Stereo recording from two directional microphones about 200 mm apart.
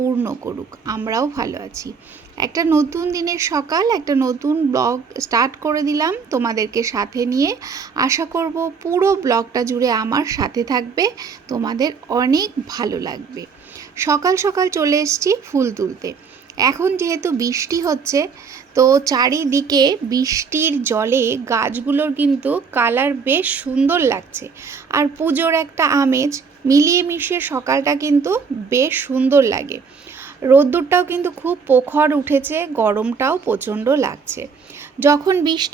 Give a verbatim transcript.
পূর্ণ করুক। আমরাও ভালো আছি। একটা নতুন দিনের সকাল, একটা নতুন ব্লগ স্টার্ট করে দিলাম তোমাদেরকে সাথে নিয়ে। আশা করব পুরো ব্লগটা জুড়ে আমার সাথে থাকবে, তোমাদের অনেক ভালো লাগবে। সকাল সকাল চলে এসেছি ফুল তুলতে। এখন যেহেতু বৃষ্টি হচ্ছে, তো চারিদিকে বৃষ্টির জলে গাছগুলোর কিন্তু কালার বেশ সুন্দর লাগছে, আর পুজোর একটা আমেজ মিলিয়ে মিশিয়ে সকালটা কিন্তু বেশ সুন্দর লাগে। রোদ্দুরটাও কিন্তু খুব প্রখর উঠেছে, গরমটাও প্রচণ্ড লাগছে। যখন বৃষ্টি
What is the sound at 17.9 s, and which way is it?
Speech, 15° right (ahead or behind).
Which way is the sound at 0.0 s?
15° right (ahead or behind).